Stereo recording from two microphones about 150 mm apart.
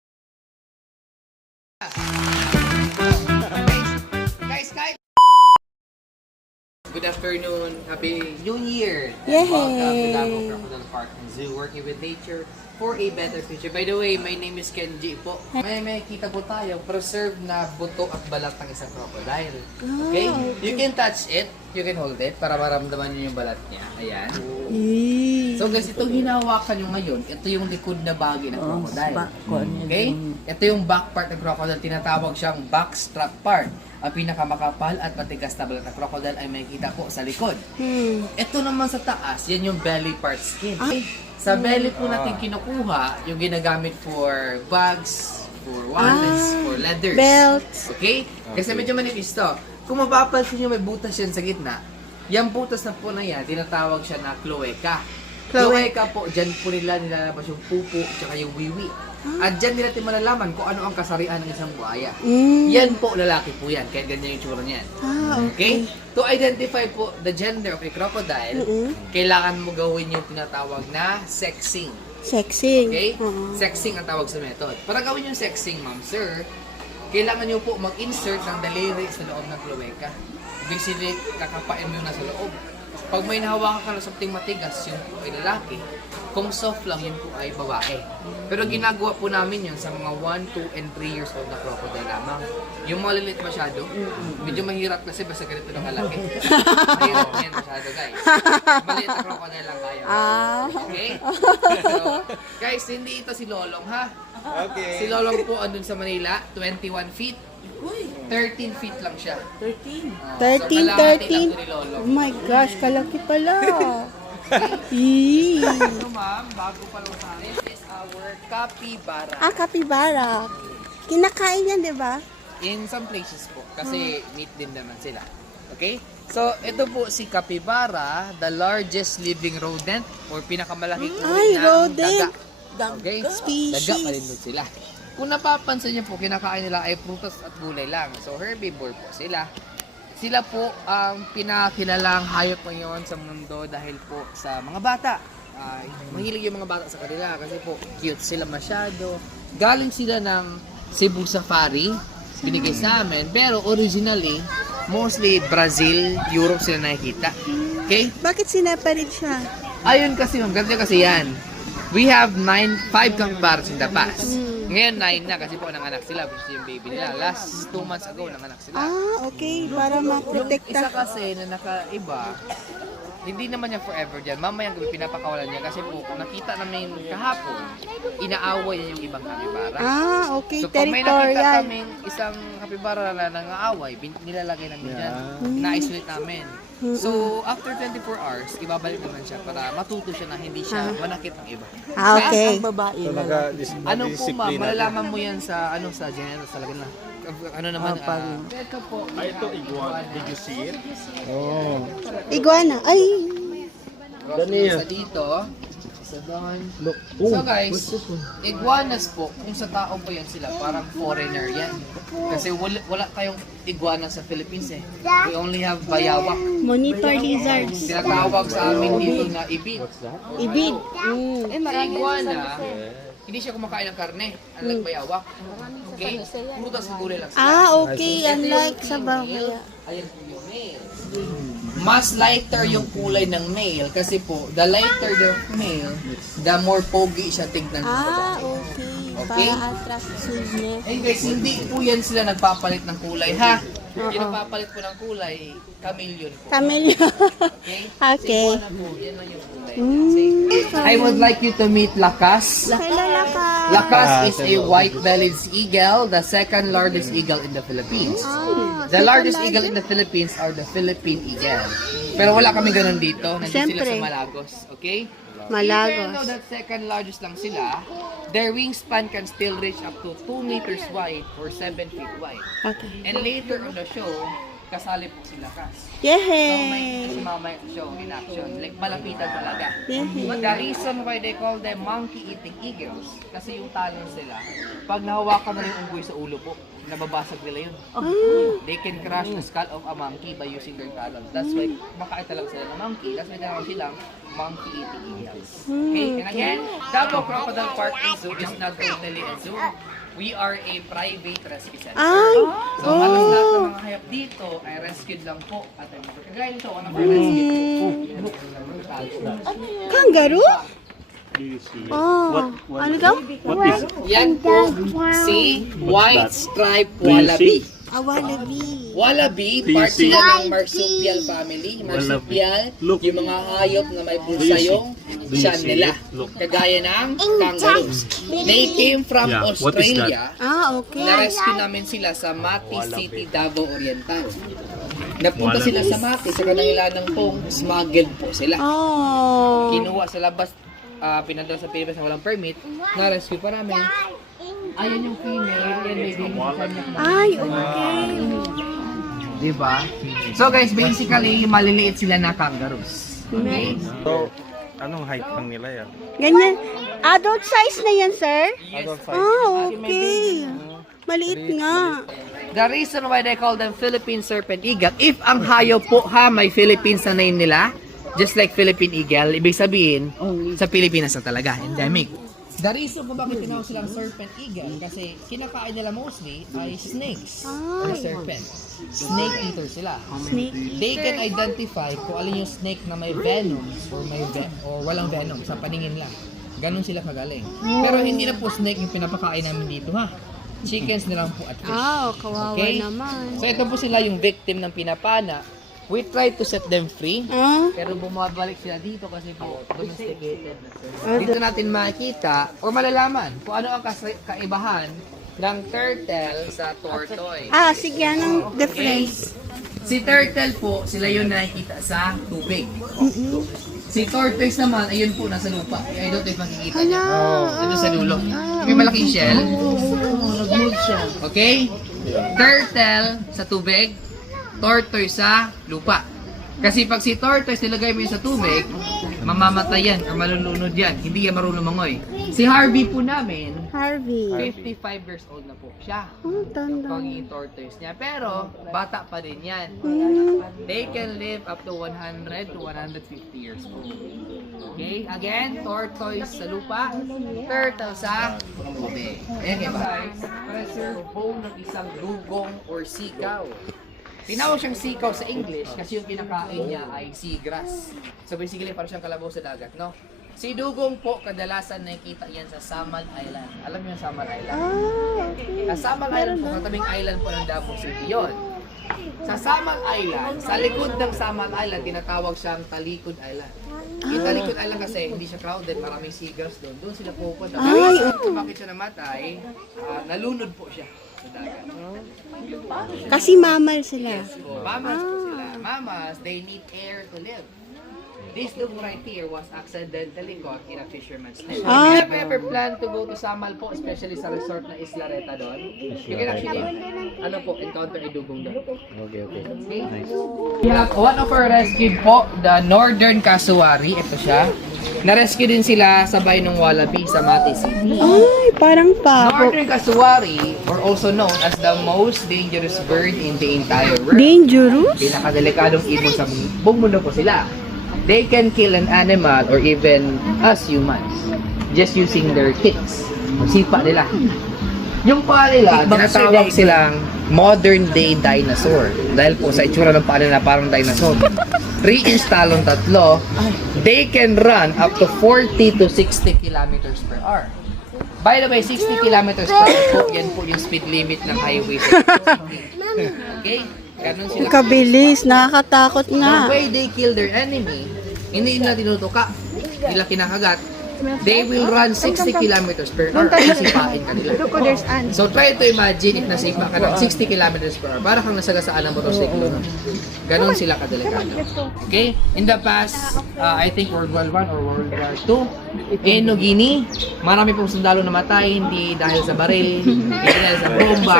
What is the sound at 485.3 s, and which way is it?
Speech, 20° left (ahead or behind).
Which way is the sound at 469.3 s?
20° left (ahead or behind).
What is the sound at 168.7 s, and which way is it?
Speech, 30° right (ahead or behind).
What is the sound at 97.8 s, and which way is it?
A woman's voice, 5° left (ahead or behind).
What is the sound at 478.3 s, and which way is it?
Speech, 15° left (ahead or behind).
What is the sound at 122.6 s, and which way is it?
Speech, 20° left (ahead or behind).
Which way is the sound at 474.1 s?
15° left (ahead or behind).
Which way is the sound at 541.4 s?
15° left (ahead or behind).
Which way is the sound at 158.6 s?
5° right (ahead or behind).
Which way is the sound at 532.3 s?
15° left (ahead or behind).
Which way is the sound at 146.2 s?
20° left (ahead or behind).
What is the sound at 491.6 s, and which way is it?
A woman's voice, 35° left (ahead or behind).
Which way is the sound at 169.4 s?
50° right (ahead or behind).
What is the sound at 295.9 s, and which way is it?
A woman's voice, 15° left (ahead or behind).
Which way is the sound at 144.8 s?
15° left (ahead or behind).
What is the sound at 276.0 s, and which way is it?
A woman's voice, 30° left (ahead or behind).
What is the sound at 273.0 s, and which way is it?
A woman's voice, 20° left (ahead or behind).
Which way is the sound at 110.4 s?
30° left (ahead or behind).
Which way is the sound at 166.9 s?
5° left (ahead or behind).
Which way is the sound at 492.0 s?
20° left (ahead or behind).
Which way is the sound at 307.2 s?
35° left (ahead or behind).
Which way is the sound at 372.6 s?
35° left (ahead or behind).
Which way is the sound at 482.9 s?
40° left (ahead or behind).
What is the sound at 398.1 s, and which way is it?
Speech, 20° left (ahead or behind).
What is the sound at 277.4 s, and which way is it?
A woman's voice, 10° left (ahead or behind).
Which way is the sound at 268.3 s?
15° left (ahead or behind).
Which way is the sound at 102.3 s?
10° left (ahead or behind).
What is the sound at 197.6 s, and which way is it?
Speech, 5° left (ahead or behind).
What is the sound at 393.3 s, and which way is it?
A woman's voice, 45° left (ahead or behind).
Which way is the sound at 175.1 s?
5° right (ahead or behind).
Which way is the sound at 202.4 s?
20° left (ahead or behind).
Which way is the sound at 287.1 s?
15° left (ahead or behind).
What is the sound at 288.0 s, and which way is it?
Speech, 30° left (ahead or behind).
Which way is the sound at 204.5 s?
20° left (ahead or behind).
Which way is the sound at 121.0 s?
15° left (ahead or behind).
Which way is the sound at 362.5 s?
Centre (ahead or behind).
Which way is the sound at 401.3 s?
20° left (ahead or behind).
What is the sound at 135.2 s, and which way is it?
Speech, 30° left (ahead or behind).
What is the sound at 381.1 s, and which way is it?
A woman's voice, 40° left (ahead or behind).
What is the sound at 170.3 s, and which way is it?
Speech, 55° right (ahead or behind).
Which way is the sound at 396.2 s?
35° left (ahead or behind).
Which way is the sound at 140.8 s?
20° left (ahead or behind).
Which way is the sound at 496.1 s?
20° left (ahead or behind).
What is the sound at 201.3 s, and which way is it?
Speech, 55° right (ahead or behind).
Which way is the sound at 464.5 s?
20° left (ahead or behind).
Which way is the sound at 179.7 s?
15° right (ahead or behind).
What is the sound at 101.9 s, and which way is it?
A woman's voice, 45° left (ahead or behind).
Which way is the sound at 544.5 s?
20° left (ahead or behind).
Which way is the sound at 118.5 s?
10° left (ahead or behind).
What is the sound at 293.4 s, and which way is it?
A woman's voice, 15° left (ahead or behind).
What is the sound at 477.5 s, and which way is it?
A woman's voice, 35° left (ahead or behind).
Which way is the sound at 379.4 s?
35° left (ahead or behind).